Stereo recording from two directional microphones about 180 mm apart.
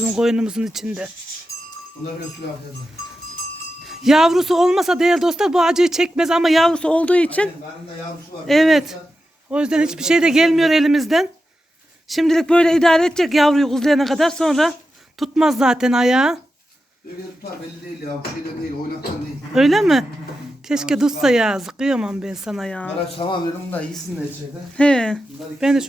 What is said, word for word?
Koyunumuzun içinde. Yavrusu olmasa değil dostlar, bu acıyı çekmez ama yavrusu olduğu için. Evet. O yüzden hiçbir şey de gelmiyor elimizden. Şimdilik böyle idare edecek yavruyu kuzlayana kadar, sonra tutmaz zaten ayağı. Tutar belli değil ya. Bu şeyler değil, oynaktan değil. Öyle mi? Keşke tutsa ya. Kıyamam ben sana ya. Araç tamam verim, bunlar iyisin de içeride. He. Ben de şu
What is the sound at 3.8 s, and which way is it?
Speech, centre (ahead or behind).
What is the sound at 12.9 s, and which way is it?
Speech, 5° left (ahead or behind).